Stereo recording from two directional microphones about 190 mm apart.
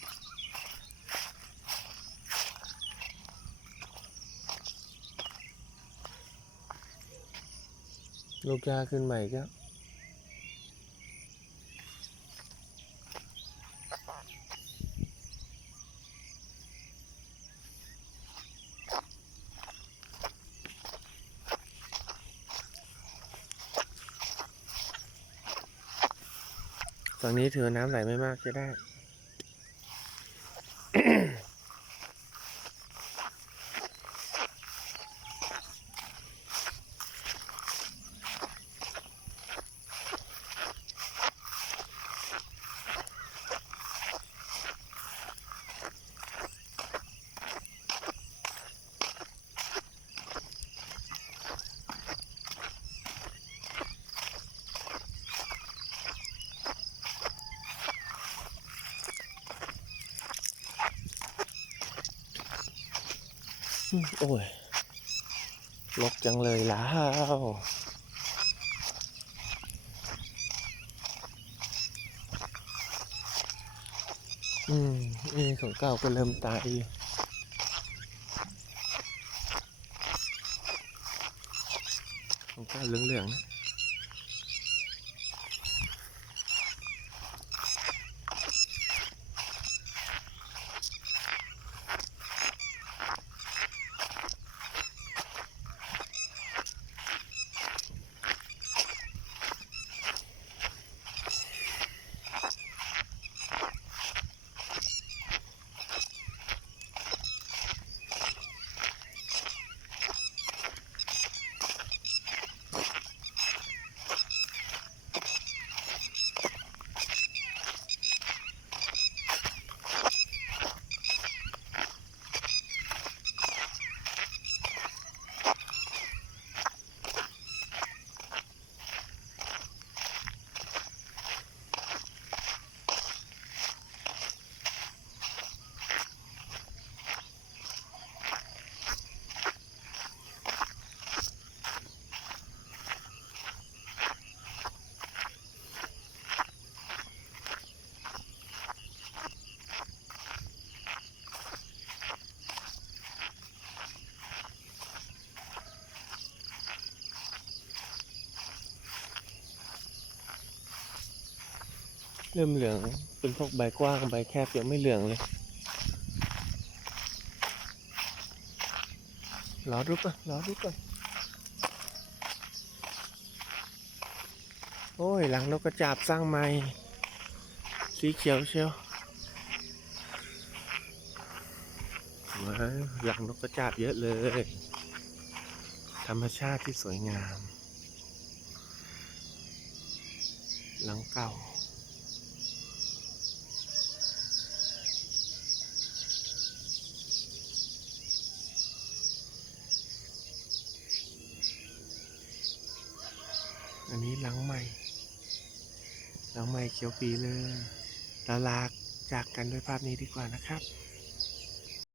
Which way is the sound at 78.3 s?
20° right (ahead or behind).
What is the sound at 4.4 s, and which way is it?
Walk, 15° right (ahead or behind).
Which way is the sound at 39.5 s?
10° right (ahead or behind).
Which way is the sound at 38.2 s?
Centre (ahead or behind).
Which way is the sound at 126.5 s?
10° right (ahead or behind).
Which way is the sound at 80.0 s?
20° right (ahead or behind).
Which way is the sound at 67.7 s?
15° right (ahead or behind).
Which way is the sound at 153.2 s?
5° right (ahead or behind).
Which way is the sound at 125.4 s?
15° right (ahead or behind).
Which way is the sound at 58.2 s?
Centre (ahead or behind).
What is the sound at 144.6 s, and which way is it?
Cricket, 5° right (ahead or behind).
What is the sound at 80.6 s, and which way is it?
Dog, 20° right (ahead or behind).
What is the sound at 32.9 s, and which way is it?
Dog, 15° right (ahead or behind).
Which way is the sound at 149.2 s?
5° right (ahead or behind).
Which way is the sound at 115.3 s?
35° right (ahead or behind).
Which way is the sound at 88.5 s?
20° right (ahead or behind).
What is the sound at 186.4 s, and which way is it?
Speech, centre (ahead or behind).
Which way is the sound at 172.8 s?
5° right (ahead or behind).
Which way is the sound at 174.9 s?
10° left (ahead or behind).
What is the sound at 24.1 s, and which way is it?
Dog, 15° right (ahead or behind).